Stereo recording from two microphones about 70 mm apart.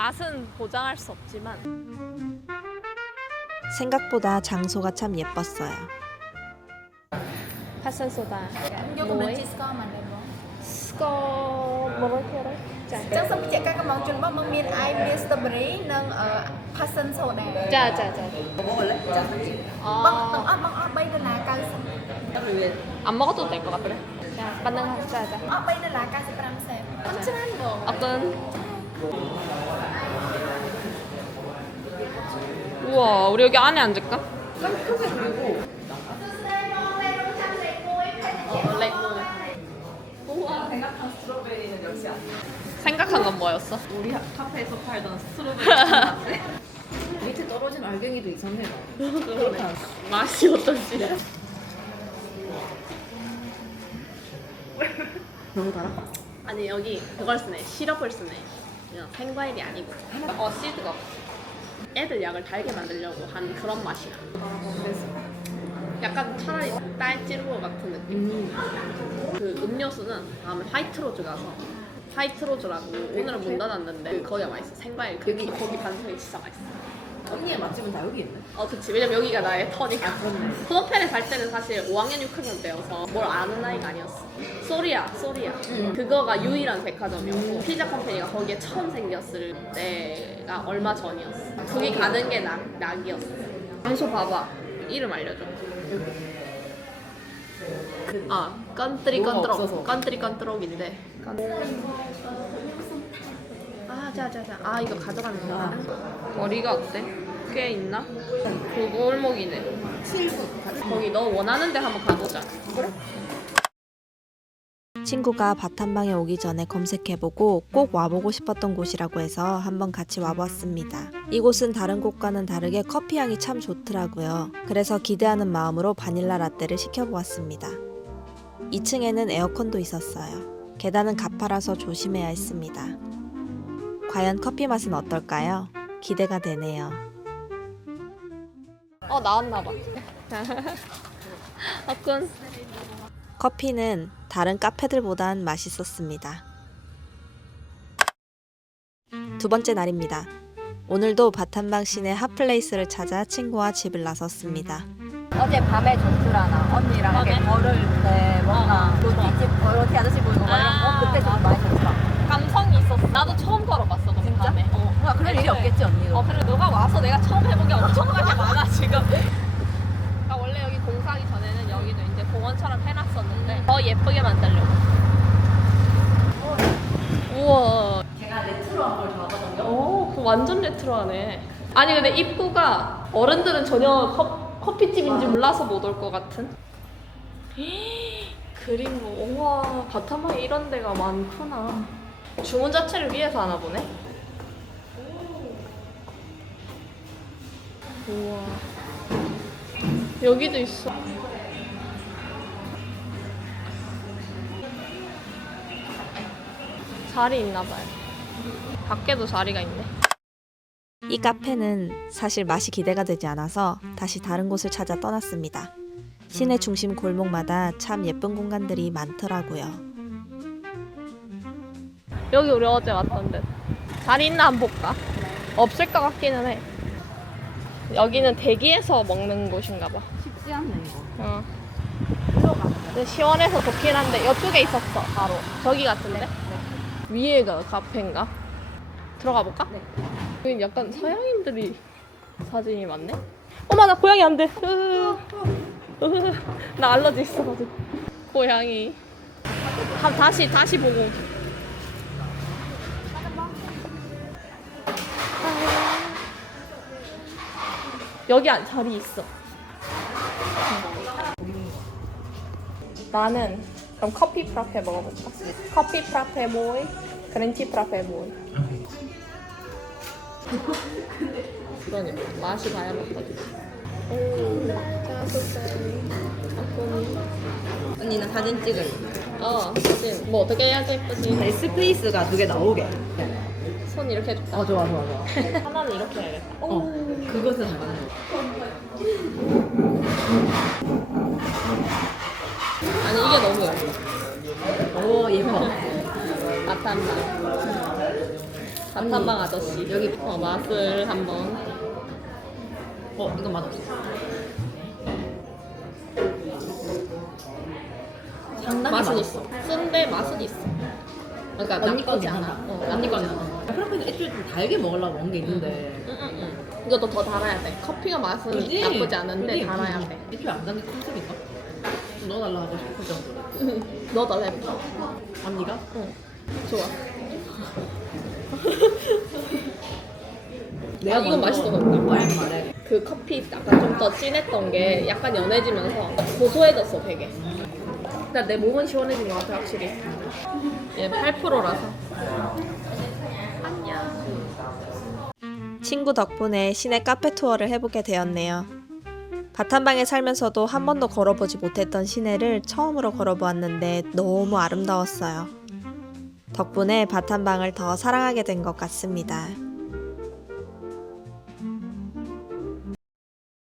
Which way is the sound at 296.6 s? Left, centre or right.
Centre.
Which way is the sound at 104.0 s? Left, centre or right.
Centre.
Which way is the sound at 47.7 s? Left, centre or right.
Left.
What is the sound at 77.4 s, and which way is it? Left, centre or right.
Speech, left.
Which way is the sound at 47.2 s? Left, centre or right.
Left.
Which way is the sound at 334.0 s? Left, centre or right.
Centre.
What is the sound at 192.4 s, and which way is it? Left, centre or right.
A woman's voice, centre.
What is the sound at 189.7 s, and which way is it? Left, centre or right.
A woman's voice, centre.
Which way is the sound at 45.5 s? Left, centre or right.
Centre.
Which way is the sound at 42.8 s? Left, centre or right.
Centre.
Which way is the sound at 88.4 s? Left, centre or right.
Centre.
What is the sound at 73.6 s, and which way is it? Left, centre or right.
A woman's voice, centre.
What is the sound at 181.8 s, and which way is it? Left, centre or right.
A woman's voice, centre.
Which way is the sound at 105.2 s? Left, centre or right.
Left.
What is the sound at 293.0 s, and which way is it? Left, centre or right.
Speech, centre.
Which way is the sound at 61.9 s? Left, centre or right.
Centre.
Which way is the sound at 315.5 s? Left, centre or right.
Centre.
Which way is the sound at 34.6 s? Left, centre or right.
Left.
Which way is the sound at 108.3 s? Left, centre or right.
Left.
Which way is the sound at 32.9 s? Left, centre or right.
Centre.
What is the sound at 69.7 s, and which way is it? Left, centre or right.
A woman's voice, centre.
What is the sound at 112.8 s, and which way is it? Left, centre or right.
Speech, left.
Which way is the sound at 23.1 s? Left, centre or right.
Centre.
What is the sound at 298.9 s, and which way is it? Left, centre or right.
Speech, centre.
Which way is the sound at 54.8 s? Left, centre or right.
Left.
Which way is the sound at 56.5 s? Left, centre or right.
Centre.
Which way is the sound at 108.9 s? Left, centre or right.
Centre.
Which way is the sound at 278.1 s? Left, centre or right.
Centre.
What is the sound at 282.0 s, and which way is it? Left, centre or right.
A woman's voice, centre.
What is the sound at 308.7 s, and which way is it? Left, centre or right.
Speech, centre.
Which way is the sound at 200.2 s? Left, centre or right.
Centre.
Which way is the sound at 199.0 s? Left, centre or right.
Centre.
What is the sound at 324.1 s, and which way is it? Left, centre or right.
A woman's voice, centre.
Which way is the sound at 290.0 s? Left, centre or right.
Centre.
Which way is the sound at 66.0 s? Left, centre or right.
Centre.